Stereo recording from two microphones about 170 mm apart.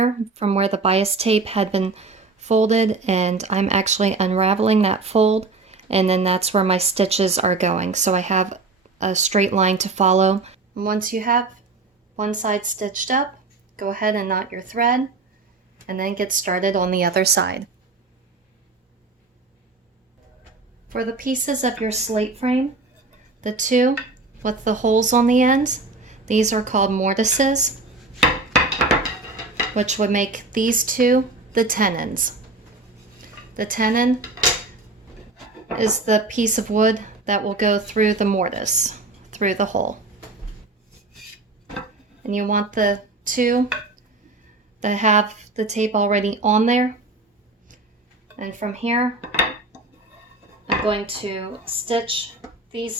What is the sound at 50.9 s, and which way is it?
Speech, 30° right (ahead or behind).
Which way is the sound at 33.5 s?
55° right (ahead or behind).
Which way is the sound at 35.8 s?
45° right (ahead or behind).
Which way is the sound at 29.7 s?
45° right (ahead or behind).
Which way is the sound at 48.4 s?
50° right (ahead or behind).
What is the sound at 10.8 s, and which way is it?
A woman's voice, 55° right (ahead or behind).